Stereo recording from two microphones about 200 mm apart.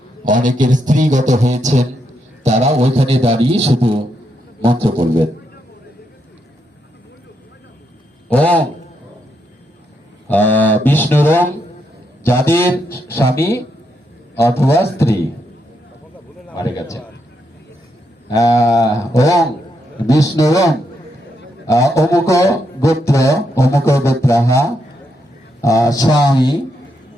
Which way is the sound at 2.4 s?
35° right (ahead or behind).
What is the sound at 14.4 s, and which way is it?
Speech, 15° left (ahead or behind).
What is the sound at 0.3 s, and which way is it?
Music, 40° right (ahead or behind).